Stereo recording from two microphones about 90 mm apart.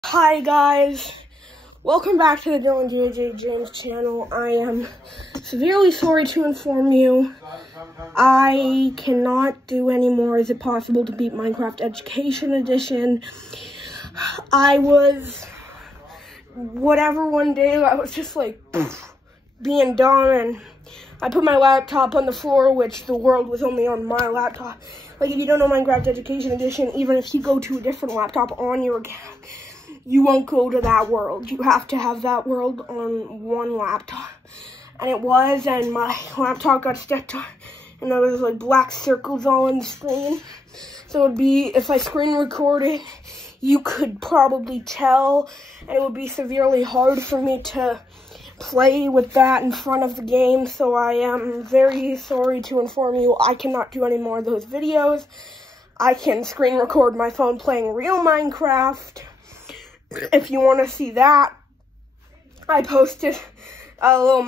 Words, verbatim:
Hi guys, welcome back to the Dylan J J James channel. I am severely sorry to inform you I cannot do any more Is It Possible to Beat Minecraft Education Edition. I was, whatever one day, I was just like, poof, being dumb, and I put my laptop on the floor, which the world was only on my laptop. Like, if you don't know Minecraft Education Edition, even if you go to a different laptop on your account, you won't go to that world. You have to have that world on one laptop. And it was, and my laptop got stepped on, and there was like black circles all on the screen. So it would be, if I screen recorded, you could probably tell, and it would be severely hard for me to play with that in front of the game. So I am very sorry to inform you I cannot do any more of those videos. I can screen record my phone playing real Minecraft. If you want to see that, I posted a little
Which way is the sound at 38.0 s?
10° left (ahead or behind).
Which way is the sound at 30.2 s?
10° left (ahead or behind).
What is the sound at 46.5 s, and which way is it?
Speech, 40° right (ahead or behind).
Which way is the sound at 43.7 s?
5° left (ahead or behind).